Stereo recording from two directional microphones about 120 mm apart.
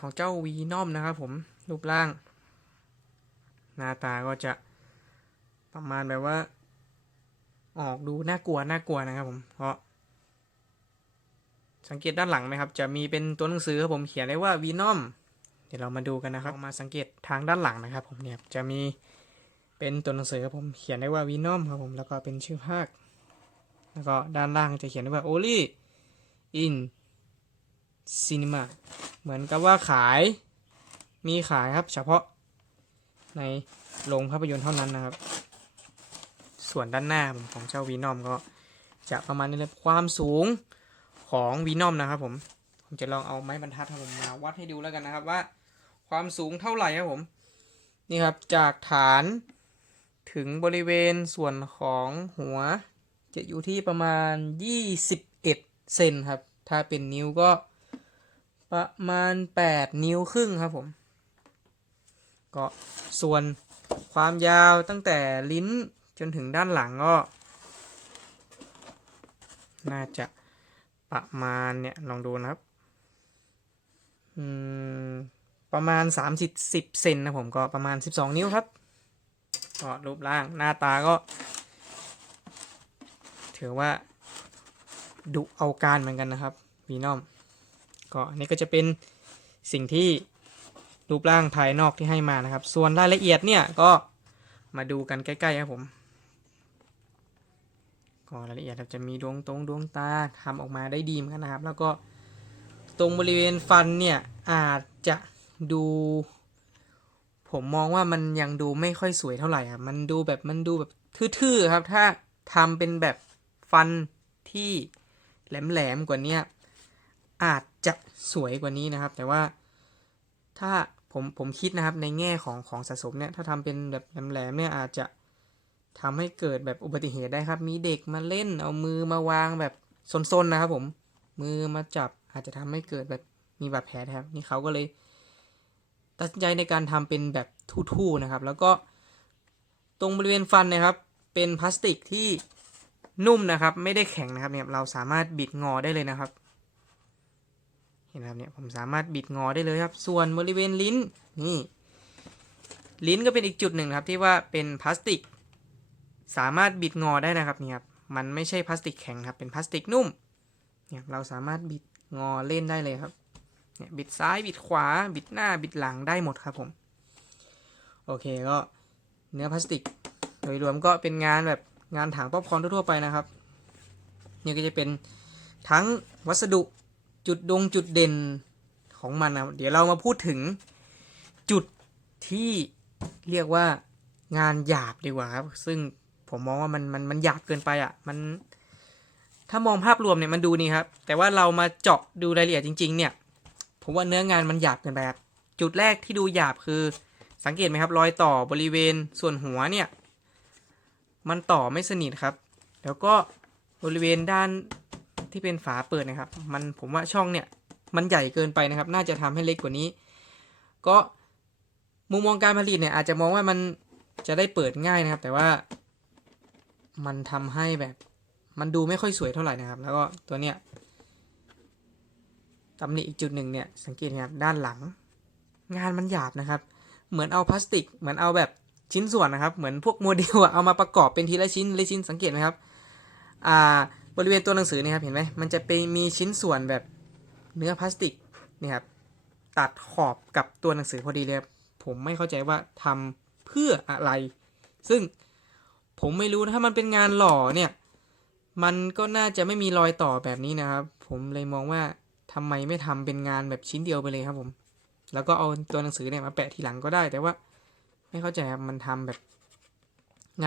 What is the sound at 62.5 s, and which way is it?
Rub, 30° right (ahead or behind).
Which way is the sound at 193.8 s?
45° right (ahead or behind).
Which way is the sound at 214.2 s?
50° right (ahead or behind).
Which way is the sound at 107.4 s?
15° right (ahead or behind).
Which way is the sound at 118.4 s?
45° right (ahead or behind).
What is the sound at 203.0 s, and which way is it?
Speech, 15° right (ahead or behind).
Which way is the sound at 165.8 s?
10° right (ahead or behind).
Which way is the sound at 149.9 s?
40° right (ahead or behind).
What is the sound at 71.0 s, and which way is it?
Speech, 15° right (ahead or behind).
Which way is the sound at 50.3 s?
10° right (ahead or behind).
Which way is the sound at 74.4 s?
40° right (ahead or behind).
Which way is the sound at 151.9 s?
5° right (ahead or behind).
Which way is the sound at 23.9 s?
60° right (ahead or behind).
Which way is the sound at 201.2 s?
10° right (ahead or behind).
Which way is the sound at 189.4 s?
30° right (ahead or behind).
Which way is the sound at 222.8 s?
40° right (ahead or behind).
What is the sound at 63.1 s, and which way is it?
Speech, 50° right (ahead or behind).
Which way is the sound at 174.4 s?
35° right (ahead or behind).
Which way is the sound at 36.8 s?
10° right (ahead or behind).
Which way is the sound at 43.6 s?
55° left (ahead or behind).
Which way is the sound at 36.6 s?
25° right (ahead or behind).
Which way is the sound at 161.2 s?
30° right (ahead or behind).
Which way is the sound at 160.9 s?
15° right (ahead or behind).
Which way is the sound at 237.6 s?
30° right (ahead or behind).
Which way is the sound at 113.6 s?
20° right (ahead or behind).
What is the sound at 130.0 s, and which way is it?
Speech, 40° right (ahead or behind).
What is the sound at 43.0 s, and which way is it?
Speech, 20° left (ahead or behind).